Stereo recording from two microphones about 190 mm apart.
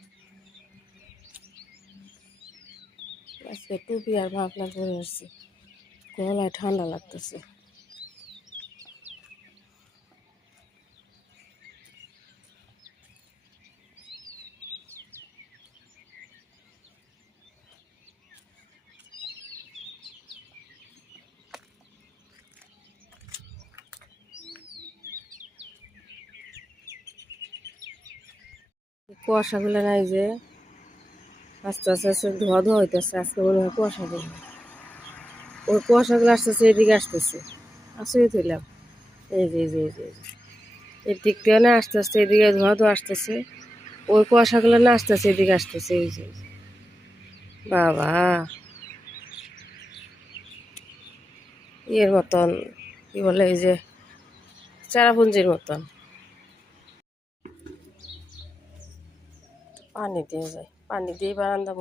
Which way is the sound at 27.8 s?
15° right (ahead or behind).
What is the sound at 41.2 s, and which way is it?
Speech, centre (ahead or behind).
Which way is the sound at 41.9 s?
15° right (ahead or behind).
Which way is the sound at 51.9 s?
Centre (ahead or behind).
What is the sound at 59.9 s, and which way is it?
Speech, centre (ahead or behind).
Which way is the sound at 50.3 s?
90° left.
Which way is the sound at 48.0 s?
5° left (ahead or behind).